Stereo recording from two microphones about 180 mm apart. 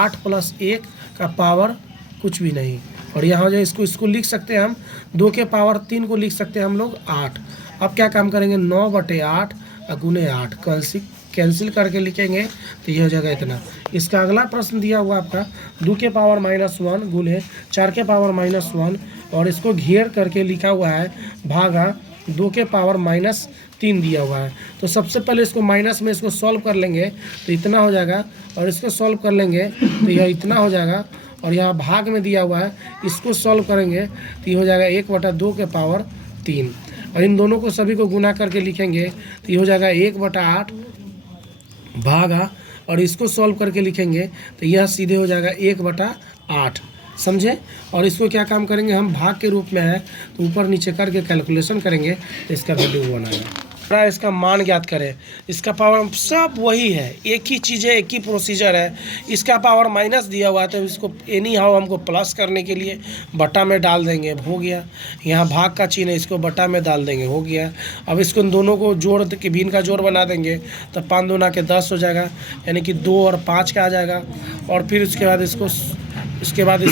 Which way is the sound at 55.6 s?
45° right (ahead or behind).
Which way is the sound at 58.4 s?
70° right (ahead or behind).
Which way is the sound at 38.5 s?
70° right (ahead or behind).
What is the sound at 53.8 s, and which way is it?
Speech, 40° right (ahead or behind).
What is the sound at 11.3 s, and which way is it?
Speech, 75° right (ahead or behind).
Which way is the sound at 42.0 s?
70° right (ahead or behind).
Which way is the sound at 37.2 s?
70° right (ahead or behind).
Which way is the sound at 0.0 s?
70° right (ahead or behind).